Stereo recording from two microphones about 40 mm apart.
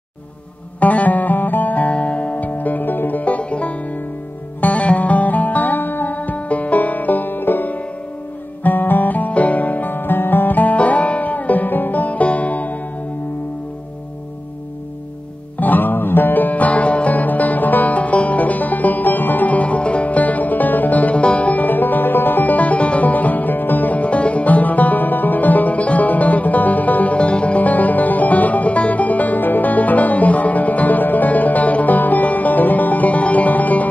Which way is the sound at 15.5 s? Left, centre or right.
Left.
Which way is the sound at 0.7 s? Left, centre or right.
Left.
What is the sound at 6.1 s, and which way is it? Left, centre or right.
Music, left.